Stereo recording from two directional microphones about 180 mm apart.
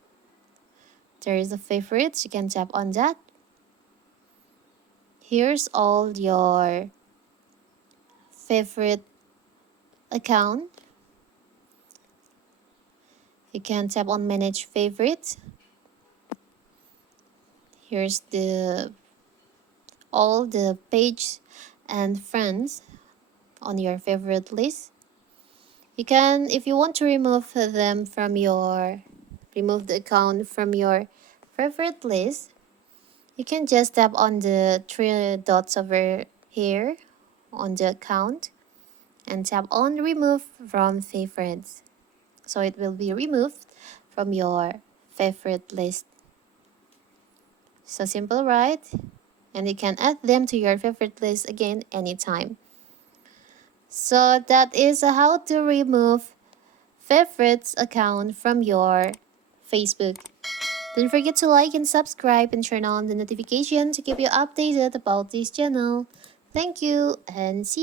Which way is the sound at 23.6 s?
40° right (ahead or behind).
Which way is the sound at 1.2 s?
45° right (ahead or behind).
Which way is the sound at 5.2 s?
40° right (ahead or behind).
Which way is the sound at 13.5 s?
40° right (ahead or behind).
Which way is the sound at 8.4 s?
40° right (ahead or behind).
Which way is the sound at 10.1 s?
45° right (ahead or behind).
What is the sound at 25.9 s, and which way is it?
Speech, 40° right (ahead or behind).